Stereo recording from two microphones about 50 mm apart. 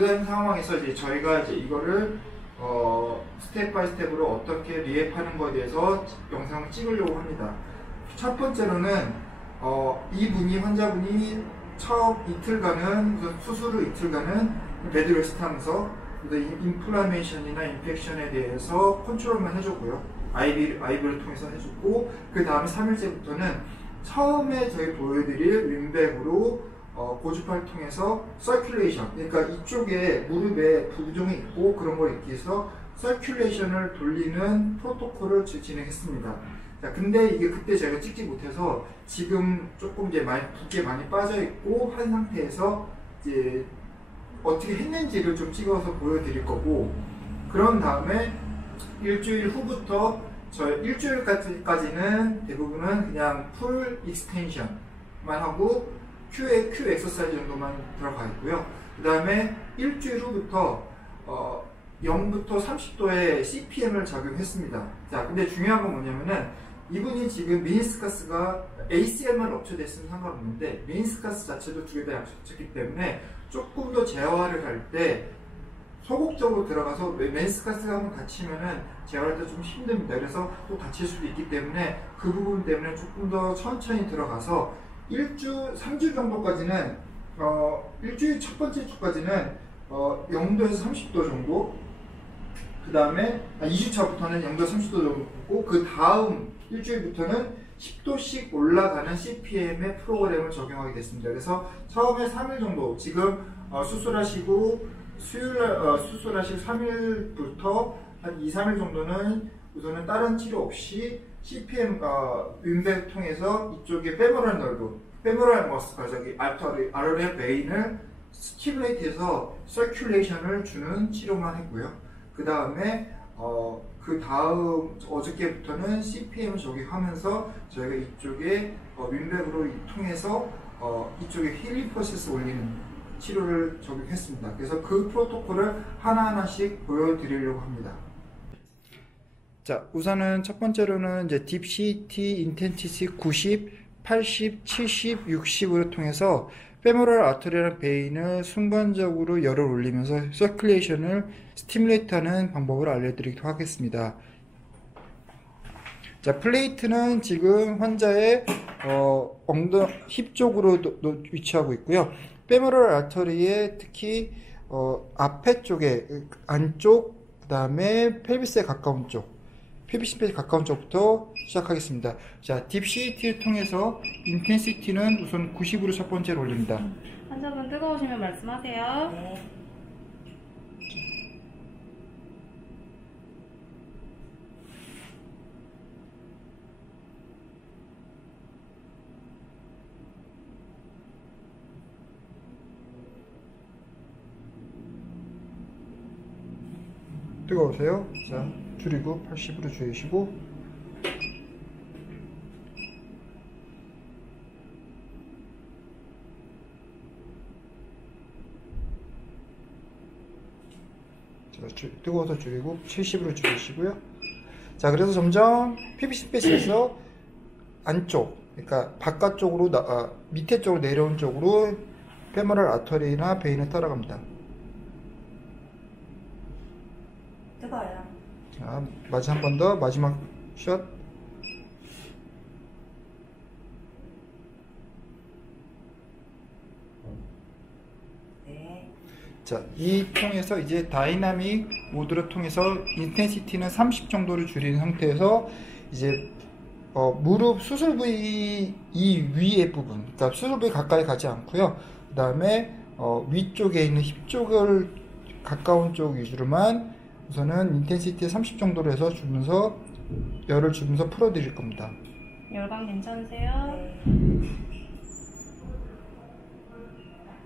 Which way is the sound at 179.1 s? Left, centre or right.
Left.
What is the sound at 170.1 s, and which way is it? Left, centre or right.
Speech, left.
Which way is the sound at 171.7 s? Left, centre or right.
Centre.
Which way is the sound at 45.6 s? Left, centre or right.
Right.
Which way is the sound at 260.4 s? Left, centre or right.
Centre.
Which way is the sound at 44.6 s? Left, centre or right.
Right.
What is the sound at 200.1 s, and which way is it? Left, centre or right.
Speech, left.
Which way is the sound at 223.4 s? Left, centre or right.
Centre.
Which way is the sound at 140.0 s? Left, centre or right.
Left.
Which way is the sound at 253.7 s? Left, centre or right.
Left.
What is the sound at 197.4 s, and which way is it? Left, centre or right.
Speech, left.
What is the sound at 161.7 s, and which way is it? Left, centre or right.
Speech, left.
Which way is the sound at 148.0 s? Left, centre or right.
Centre.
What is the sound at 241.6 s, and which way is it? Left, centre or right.
Speech, left.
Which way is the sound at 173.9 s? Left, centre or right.
Left.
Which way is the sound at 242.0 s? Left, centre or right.
Centre.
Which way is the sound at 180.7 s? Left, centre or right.
Left.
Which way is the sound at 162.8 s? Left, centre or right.
Centre.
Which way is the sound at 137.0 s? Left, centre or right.
Right.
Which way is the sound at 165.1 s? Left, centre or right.
Left.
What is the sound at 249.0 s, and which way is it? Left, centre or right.
Speech, left.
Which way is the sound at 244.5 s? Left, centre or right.
Left.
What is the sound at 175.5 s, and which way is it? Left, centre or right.
Speech, centre.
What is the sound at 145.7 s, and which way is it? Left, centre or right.
Speech, left.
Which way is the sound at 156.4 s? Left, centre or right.
Centre.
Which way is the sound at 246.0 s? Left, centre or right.
Left.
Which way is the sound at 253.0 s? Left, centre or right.
Left.